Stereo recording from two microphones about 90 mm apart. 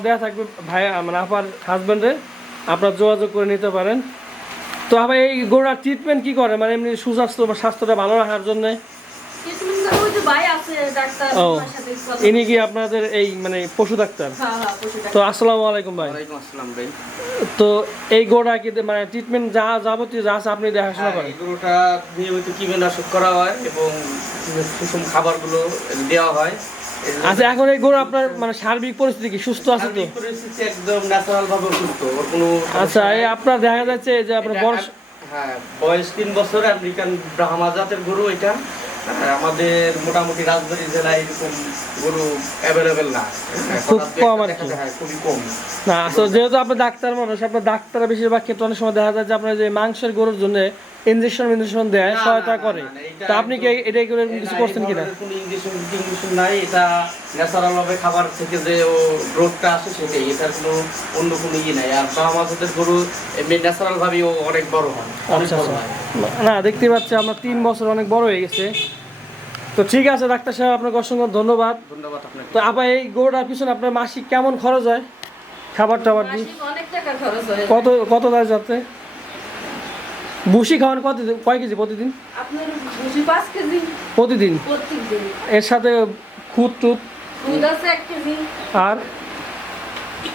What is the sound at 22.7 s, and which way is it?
A man's voice, centre (ahead or behind).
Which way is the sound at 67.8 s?
10° right (ahead or behind).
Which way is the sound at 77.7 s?
5° right (ahead or behind).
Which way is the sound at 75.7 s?
15° right (ahead or behind).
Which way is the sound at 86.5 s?
20° right (ahead or behind).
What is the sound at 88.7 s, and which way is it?
Speech, 15° right (ahead or behind).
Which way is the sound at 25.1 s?
5° left (ahead or behind).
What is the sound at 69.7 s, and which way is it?
Speech, centre (ahead or behind).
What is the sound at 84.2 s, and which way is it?
A man's voice, 10° right (ahead or behind).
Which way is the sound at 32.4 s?
5° right (ahead or behind).